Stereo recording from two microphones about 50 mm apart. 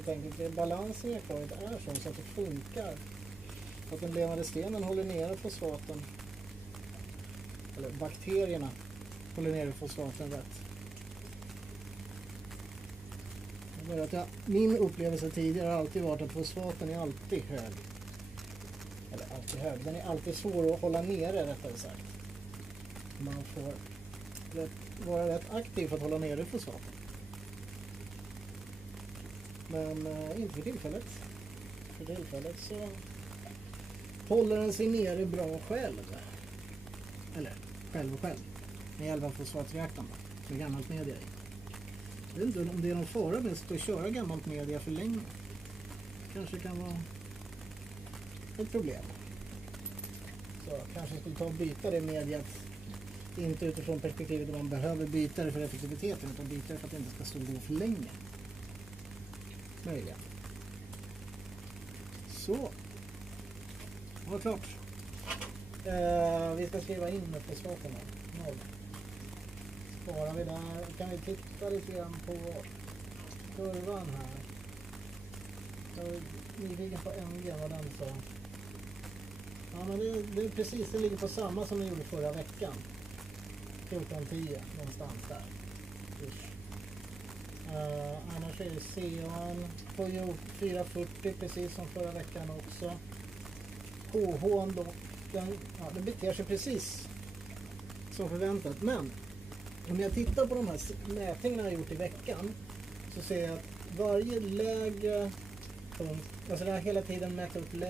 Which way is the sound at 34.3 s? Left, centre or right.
Centre.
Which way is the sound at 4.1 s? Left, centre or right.
Centre.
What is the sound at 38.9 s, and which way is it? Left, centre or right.
Speech, centre.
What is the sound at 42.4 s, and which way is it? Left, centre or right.
Speech, centre.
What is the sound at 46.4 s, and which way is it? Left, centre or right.
Speech, centre.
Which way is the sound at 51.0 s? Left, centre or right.
Centre.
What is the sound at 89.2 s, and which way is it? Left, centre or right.
Speech, centre.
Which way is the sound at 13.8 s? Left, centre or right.
Centre.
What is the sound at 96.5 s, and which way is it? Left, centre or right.
Speech, centre.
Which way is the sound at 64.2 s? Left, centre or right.
Centre.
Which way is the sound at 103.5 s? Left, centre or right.
Centre.